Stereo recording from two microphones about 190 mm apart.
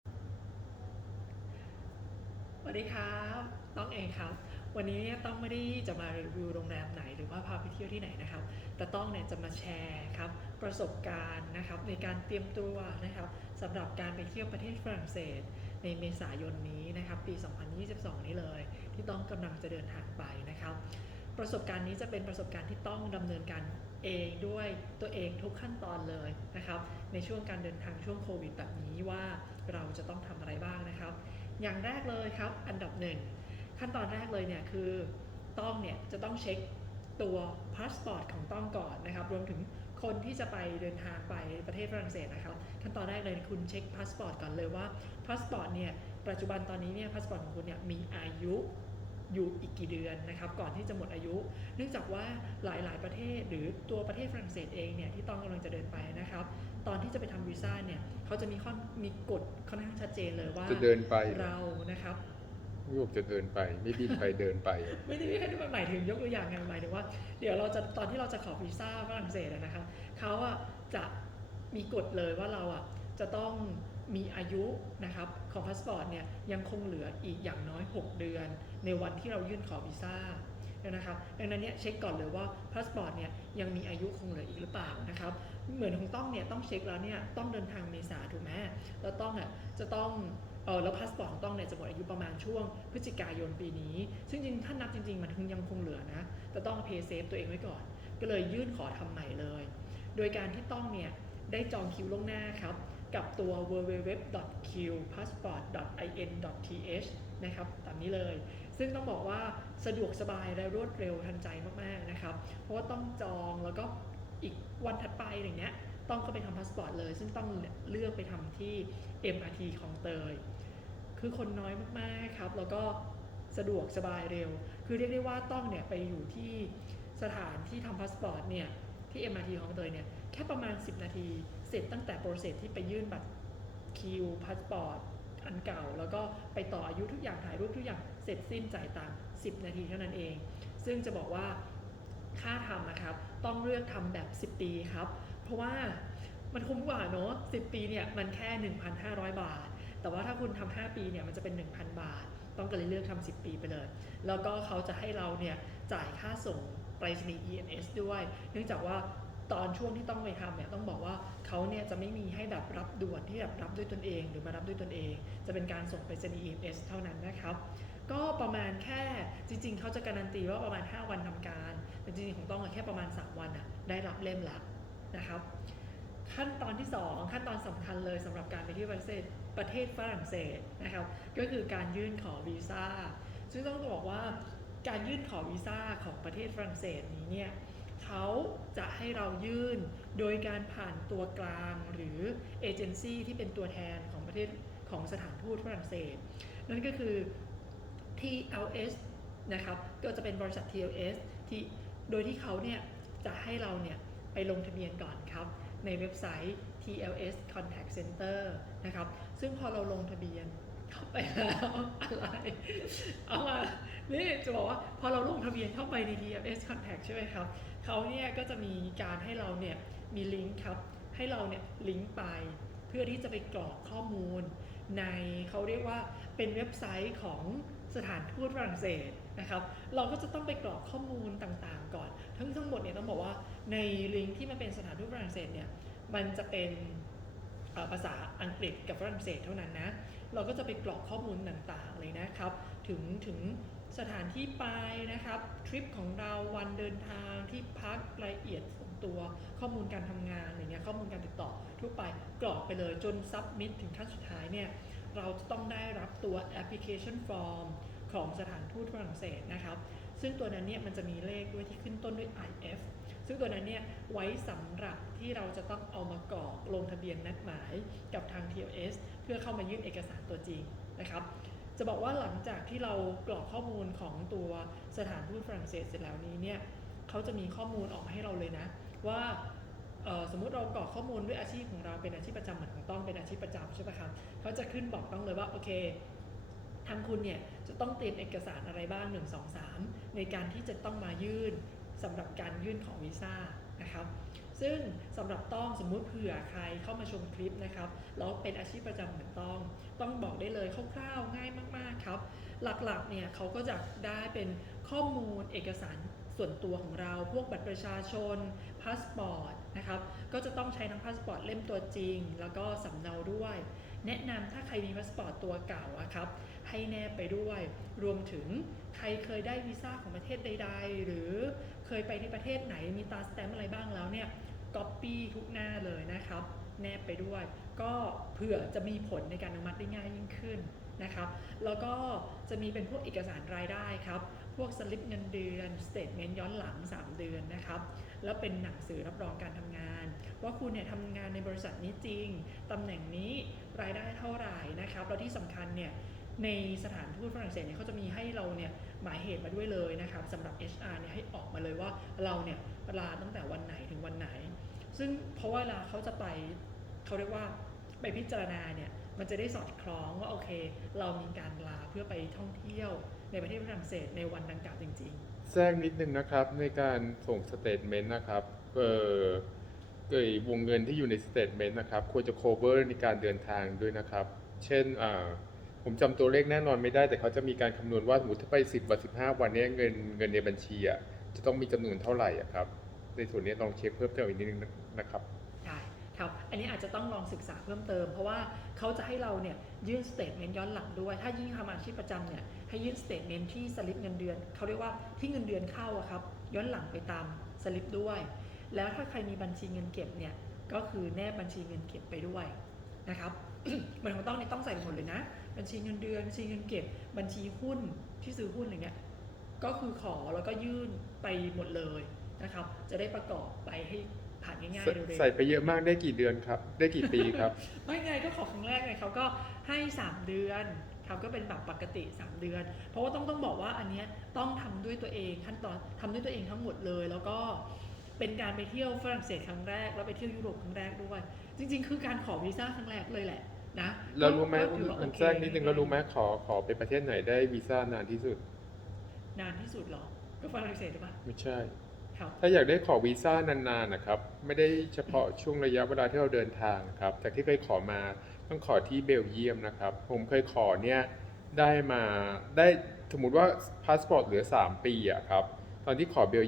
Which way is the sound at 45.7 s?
5° right (ahead or behind).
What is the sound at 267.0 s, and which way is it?
A man's voice, 5° right (ahead or behind).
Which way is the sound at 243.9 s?
5° right (ahead or behind).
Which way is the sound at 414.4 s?
5° right (ahead or behind).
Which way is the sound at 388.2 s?
5° right (ahead or behind).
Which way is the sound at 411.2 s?
5° right (ahead or behind).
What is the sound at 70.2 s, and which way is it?
A woman's voice, 5° right (ahead or behind).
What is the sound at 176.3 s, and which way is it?
Speech, 5° right (ahead or behind).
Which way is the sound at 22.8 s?
5° right (ahead or behind).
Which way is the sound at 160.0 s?
5° right (ahead or behind).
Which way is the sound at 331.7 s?
5° right (ahead or behind).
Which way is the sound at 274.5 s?
5° right (ahead or behind).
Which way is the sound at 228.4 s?
5° right (ahead or behind).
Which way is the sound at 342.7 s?
5° right (ahead or behind).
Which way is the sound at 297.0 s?
5° right (ahead or behind).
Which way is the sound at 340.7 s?
5° right (ahead or behind).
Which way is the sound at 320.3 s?
5° right (ahead or behind).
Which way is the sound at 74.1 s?
5° right (ahead or behind).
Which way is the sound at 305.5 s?
5° right (ahead or behind).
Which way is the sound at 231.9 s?
5° right (ahead or behind).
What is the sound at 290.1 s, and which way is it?
A woman's voice, 5° right (ahead or behind).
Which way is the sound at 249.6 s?
5° right (ahead or behind).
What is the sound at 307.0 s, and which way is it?
A woman's voice, 5° right (ahead or behind).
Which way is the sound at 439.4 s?
5° right (ahead or behind).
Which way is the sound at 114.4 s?
5° right (ahead or behind).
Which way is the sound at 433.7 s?
5° right (ahead or behind).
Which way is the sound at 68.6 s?
5° right (ahead or behind).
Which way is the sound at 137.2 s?
5° right (ahead or behind).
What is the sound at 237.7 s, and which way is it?
A woman's voice, 5° right (ahead or behind).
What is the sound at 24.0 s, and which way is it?
A woman's voice, 5° right (ahead or behind).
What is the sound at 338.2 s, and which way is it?
A woman's voice, 5° right (ahead or behind).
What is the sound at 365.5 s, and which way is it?
Speech, 5° right (ahead or behind).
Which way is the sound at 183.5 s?
5° right (ahead or behind).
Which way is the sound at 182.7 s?
5° right (ahead or behind).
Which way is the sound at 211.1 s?
5° right (ahead or behind).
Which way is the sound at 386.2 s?
5° right (ahead or behind).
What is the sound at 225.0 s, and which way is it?
Speech, 5° right (ahead or behind).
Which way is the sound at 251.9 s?
5° right (ahead or behind).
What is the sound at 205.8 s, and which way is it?
Speech, 5° right (ahead or behind).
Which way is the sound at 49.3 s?
5° right (ahead or behind).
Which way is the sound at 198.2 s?
5° right (ahead or behind).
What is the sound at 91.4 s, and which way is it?
A woman's voice, 5° right (ahead or behind).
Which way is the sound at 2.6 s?
10° right (ahead or behind).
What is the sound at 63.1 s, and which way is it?
A man's voice, 5° right (ahead or behind).